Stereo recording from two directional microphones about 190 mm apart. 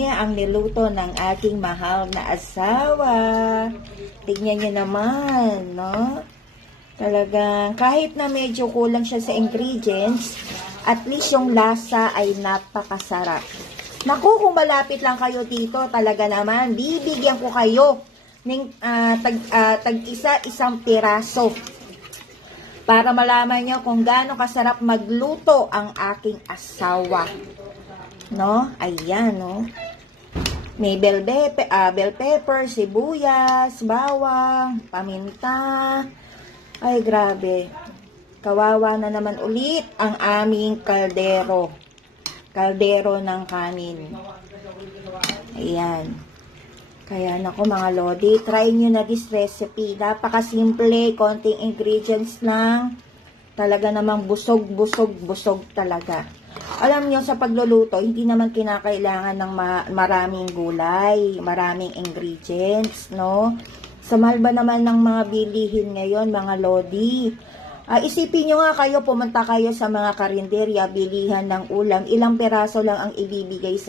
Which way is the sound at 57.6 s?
20° left (ahead or behind).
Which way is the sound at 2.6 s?
30° left (ahead or behind).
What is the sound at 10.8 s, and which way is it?
A woman's voice, 20° left (ahead or behind).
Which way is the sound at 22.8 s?
20° left (ahead or behind).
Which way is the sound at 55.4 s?
20° left (ahead or behind).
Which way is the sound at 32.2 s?
20° left (ahead or behind).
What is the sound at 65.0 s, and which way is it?
Speech, 20° left (ahead or behind).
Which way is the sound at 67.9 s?
20° left (ahead or behind).